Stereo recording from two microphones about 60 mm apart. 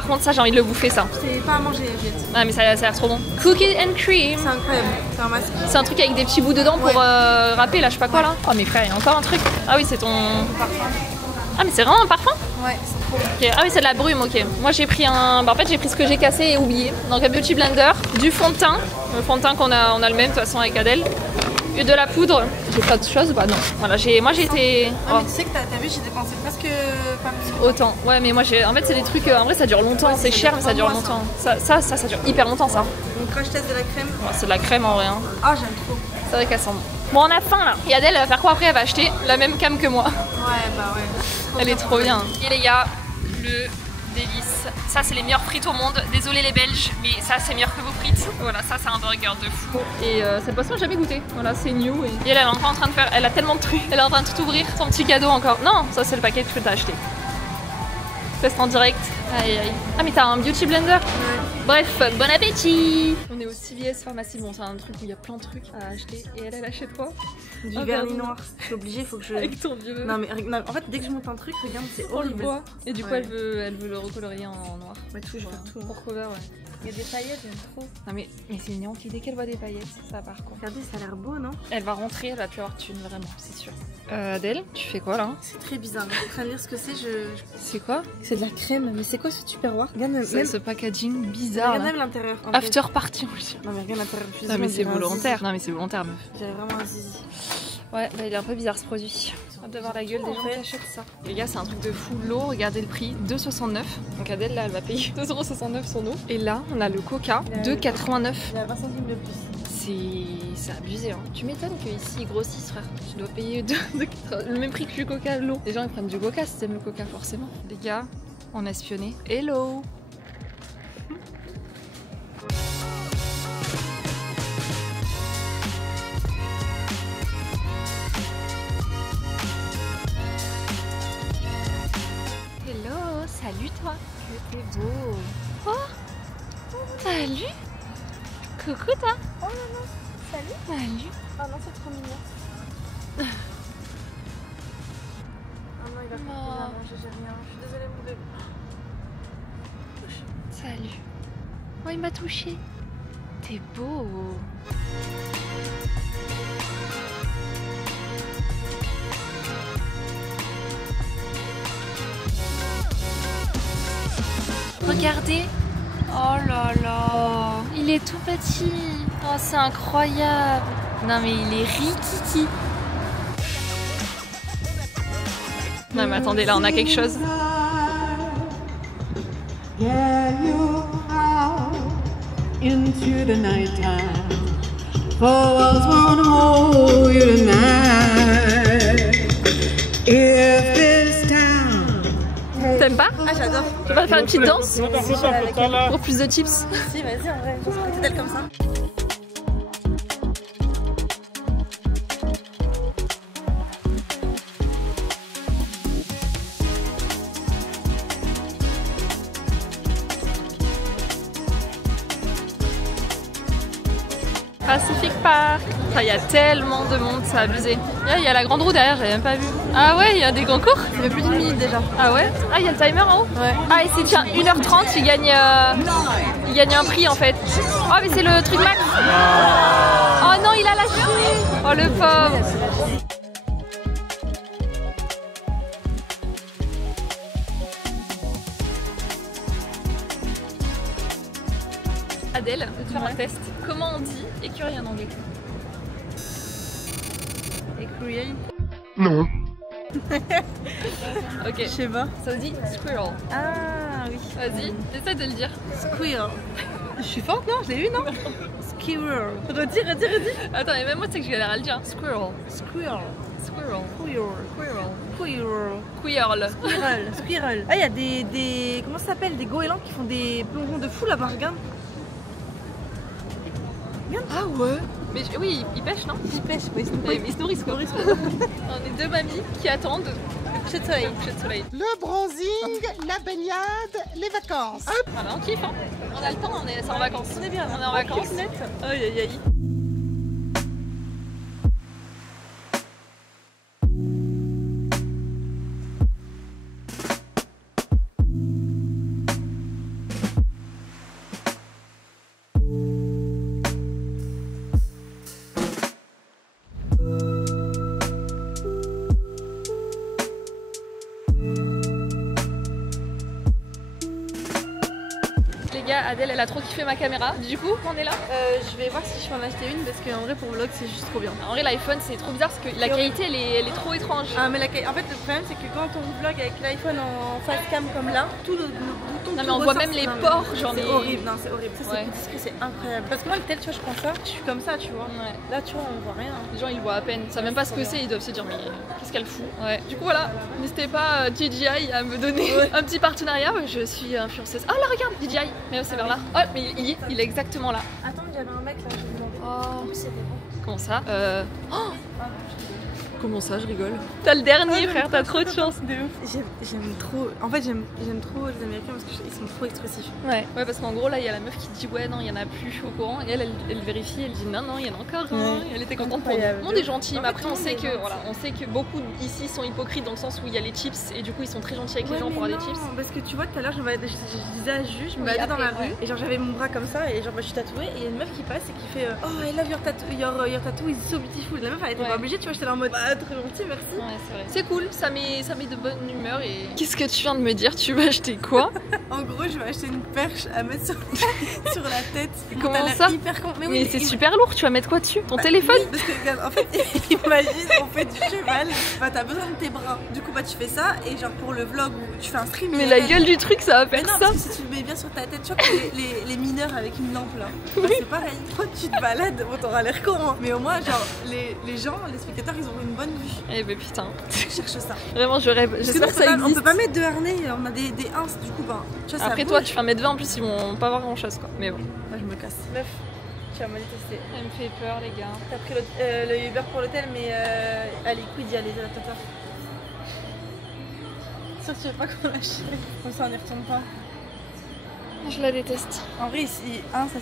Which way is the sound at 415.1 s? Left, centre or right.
Left.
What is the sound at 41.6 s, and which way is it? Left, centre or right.
Speech, centre.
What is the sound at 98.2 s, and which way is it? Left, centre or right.
Speech, centre.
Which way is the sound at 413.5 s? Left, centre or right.
Centre.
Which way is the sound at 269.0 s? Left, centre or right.
Right.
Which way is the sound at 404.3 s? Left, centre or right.
Centre.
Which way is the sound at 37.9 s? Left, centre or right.
Centre.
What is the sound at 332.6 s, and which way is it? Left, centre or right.
A woman's voice, centre.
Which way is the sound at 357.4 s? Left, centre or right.
Centre.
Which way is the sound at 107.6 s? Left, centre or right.
Centre.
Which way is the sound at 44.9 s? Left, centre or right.
Centre.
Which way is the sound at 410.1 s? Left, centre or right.
Centre.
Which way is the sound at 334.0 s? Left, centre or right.
Centre.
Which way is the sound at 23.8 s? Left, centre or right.
Centre.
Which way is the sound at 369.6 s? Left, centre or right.
Centre.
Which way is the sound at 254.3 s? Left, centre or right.
Centre.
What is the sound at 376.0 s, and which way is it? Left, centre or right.
Speech, right.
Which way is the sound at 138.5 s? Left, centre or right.
Centre.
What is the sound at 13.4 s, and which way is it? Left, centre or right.
Speech, centre.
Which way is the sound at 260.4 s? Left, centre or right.
Centre.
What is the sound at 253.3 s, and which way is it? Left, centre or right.
Music, centre.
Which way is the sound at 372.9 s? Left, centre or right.
Right.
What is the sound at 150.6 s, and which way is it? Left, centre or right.
Speech, centre.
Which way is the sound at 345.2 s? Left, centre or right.
Centre.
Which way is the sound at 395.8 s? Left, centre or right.
Centre.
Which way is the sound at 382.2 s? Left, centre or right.
Right.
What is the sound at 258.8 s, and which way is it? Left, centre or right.
A woman's voice, centre.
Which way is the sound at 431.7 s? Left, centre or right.
Right.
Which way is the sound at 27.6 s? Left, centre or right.
Left.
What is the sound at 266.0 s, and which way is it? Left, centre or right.
Speech, centre.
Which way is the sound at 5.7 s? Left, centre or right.
Centre.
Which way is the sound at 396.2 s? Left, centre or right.
Centre.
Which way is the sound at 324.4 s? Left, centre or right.
Centre.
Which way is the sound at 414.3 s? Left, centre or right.
Centre.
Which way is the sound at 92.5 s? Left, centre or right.
Centre.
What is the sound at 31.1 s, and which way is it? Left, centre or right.
Speech, centre.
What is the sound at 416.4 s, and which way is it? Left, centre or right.
Speech, left.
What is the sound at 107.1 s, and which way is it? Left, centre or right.
Speech, centre.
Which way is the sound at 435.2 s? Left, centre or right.
Centre.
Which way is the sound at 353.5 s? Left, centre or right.
Centre.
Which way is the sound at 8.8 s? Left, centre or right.
Left.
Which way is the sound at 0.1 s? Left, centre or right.
Centre.